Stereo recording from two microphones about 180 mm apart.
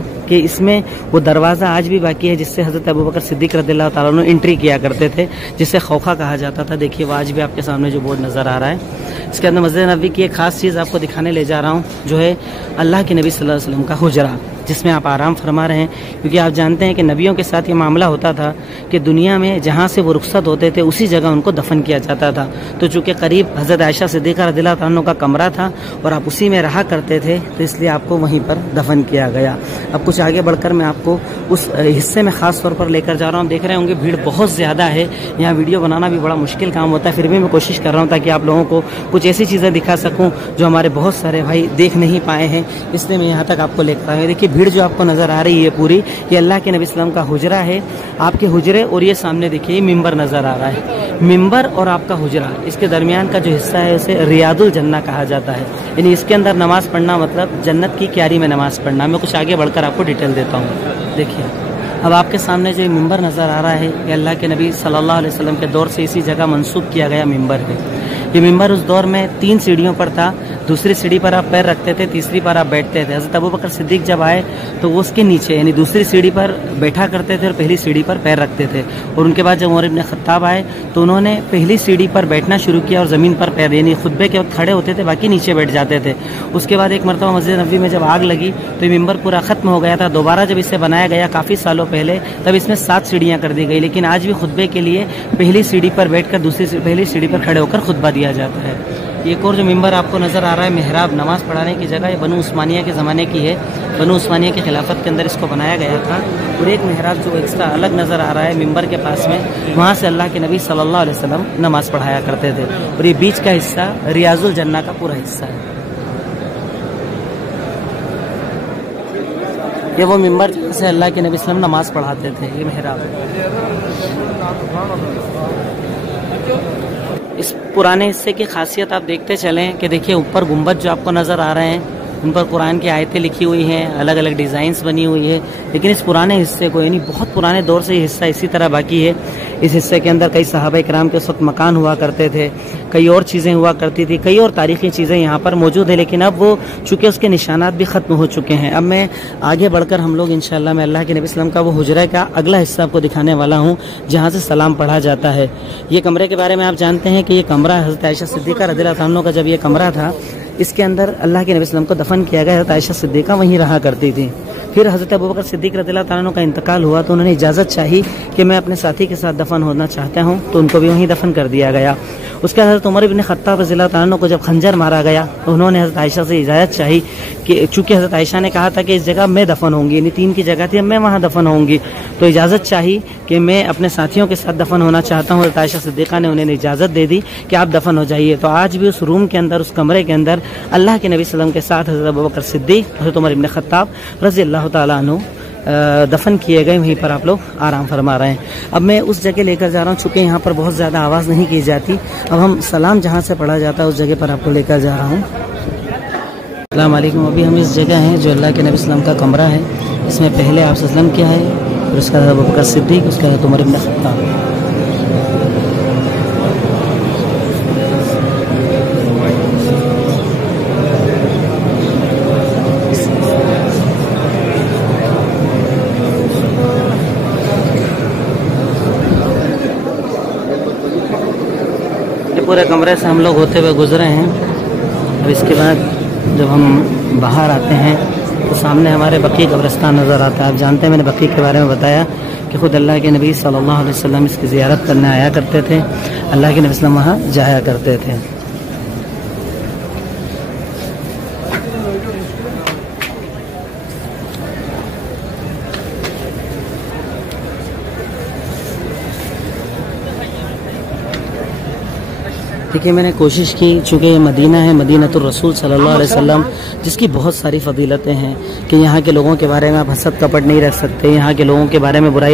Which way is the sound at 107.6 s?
5° left (ahead or behind).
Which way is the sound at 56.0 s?
10° left (ahead or behind).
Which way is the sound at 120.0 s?
20° left (ahead or behind).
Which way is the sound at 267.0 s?
25° left (ahead or behind).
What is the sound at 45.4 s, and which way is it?
Speech, 15° left (ahead or behind).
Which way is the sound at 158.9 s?
25° left (ahead or behind).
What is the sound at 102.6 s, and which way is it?
Speech, 5° left (ahead or behind).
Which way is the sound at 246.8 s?
15° left (ahead or behind).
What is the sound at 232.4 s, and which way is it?
Speech, 5° right (ahead or behind).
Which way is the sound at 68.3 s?
10° left (ahead or behind).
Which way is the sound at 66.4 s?
5° left (ahead or behind).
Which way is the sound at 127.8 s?
10° left (ahead or behind).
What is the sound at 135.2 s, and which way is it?
Speech, 15° left (ahead or behind).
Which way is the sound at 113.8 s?
10° left (ahead or behind).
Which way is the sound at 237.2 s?
15° left (ahead or behind).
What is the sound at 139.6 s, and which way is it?
A man's voice, 15° left (ahead or behind).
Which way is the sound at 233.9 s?
10° left (ahead or behind).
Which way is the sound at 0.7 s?
10° left (ahead or behind).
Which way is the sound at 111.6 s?
10° left (ahead or behind).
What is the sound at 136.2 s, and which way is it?
Speech, 10° left (ahead or behind).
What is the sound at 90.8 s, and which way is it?
Speech, 5° left (ahead or behind).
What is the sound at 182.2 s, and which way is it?
Speech, 5° left (ahead or behind).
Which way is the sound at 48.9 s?
Centre (ahead or behind).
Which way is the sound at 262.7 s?
15° left (ahead or behind).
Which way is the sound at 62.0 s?
5° left (ahead or behind).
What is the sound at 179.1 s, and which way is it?
Speech, 15° left (ahead or behind).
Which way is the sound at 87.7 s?
15° left (ahead or behind).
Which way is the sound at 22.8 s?
Centre (ahead or behind).